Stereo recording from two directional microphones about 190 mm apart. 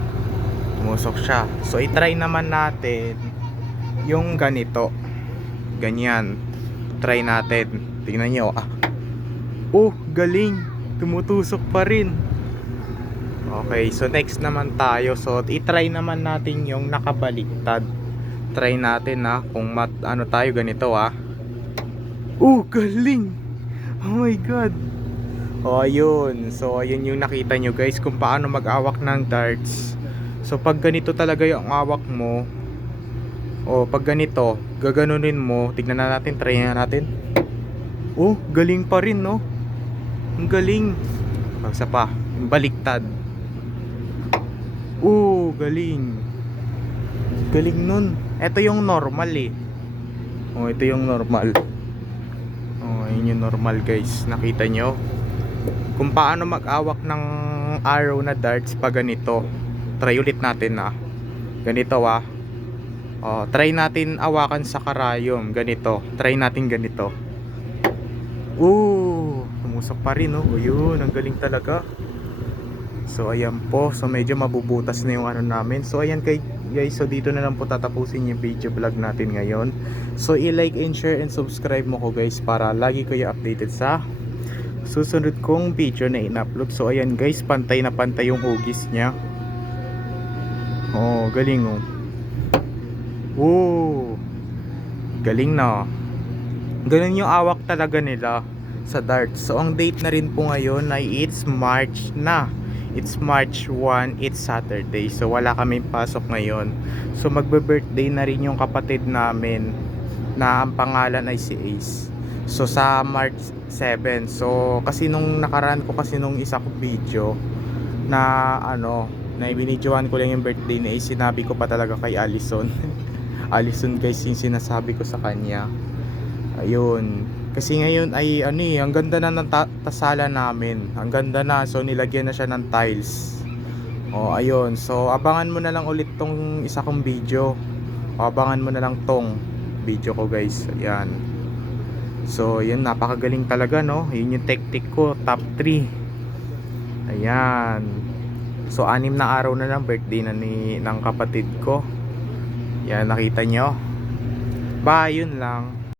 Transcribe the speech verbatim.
Tumusok siya. So i-try naman natin yung ganito. Ganyan. Try natin. Tingnan nyo. Ah. Oh, galing. Tumutusok pa rin. Okay, so next naman tayo. So i-try naman natin yung nakabaliktad. Try natin na kung mat ano tayo ganito ah. Oh, galing. Oh my god. Oh, ayun. So, ayun yung nakita nyo guys kung paano mag-awak ng darts. So, pag ganito talaga yung awak mo, o pag ganito, gaganunin mo. Tignan na natin, try na natin. Oh, galing pa rin, no? Ang galing. Isa pa, baliktad. Oh, galing. Galing nun. Ito yung normal eh. Oh, ito yung normal. Oh, ayun yung normal guys. Nakita nyo? Kung paano mag-awak ng arrow na darts pag ganito. Try ulit natin ah. Ganito ah. Oh, try natin awakan sa karayom. Ganito. Try natin ganito. Ooh, tumusok pa rin oh. Oh yun, ang galing talaga. So ayan po. So medyo mabubutas na yung ano namin. So ayan kay guys. So dito na lang po tatapusin yung video vlog natin ngayon. So i-like and share and subscribe mo ko guys para lagi kayo updated sa susunod kong video na in-upload. So ayan guys, pantay na pantay yung hugis nya. Oh, galing oh. Oh, galing na. Ganun yung awak talaga nila sa darts. So ang date na rin po ngayon ay it's March na. It's March first, it's Saturday. So wala kaming pasok ngayon. So magbe-birthday na rin yung kapatid namin na ang pangalan ay si Ace. So sa March seventh. So kasi nung nakaraan ko kasi nung isa kong video na ano, na ibinidyoan ko lang yung birthday na Ace, sinabi ko pa talaga kay Allison. Allison guys yung sinasabi ko sa kanya. Ayun. Kasi ngayon ay ano eh, ang ganda na ng tasala namin. Ang ganda na. So nilagyan na siya ng tiles. O ayun. So abangan mo na lang ulit tong isa kong video. O abangan mo na lang tong video ko guys. Ayan. So yun, napakagaling talaga no. Yun yung technique ko, top three. Ayan. So anim na araw na lang birthday na ni ng kapatid ko. Yan, nakita nyo. Ba, yun lang.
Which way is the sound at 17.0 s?
5° left (ahead or behind).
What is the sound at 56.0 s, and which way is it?
Speech, 10° right (ahead or behind).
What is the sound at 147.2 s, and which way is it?
Speech, 10° left (ahead or behind).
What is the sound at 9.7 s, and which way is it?
Speech, 5° left (ahead or behind).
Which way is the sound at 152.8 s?
10° left (ahead or behind).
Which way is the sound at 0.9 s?
5° right (ahead or behind).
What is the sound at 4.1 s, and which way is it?
Speech, centre (ahead or behind).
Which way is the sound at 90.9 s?
15° left (ahead or behind).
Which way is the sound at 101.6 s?
5° left (ahead or behind).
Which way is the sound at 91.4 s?
5° left (ahead or behind).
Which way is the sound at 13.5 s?
Centre (ahead or behind).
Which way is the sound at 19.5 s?
5° left (ahead or behind).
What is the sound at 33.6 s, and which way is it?
A man's voice, 5° right (ahead or behind).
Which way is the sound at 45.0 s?
5° left (ahead or behind).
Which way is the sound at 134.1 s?
15° left (ahead or behind).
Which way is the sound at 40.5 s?
5° right (ahead or behind).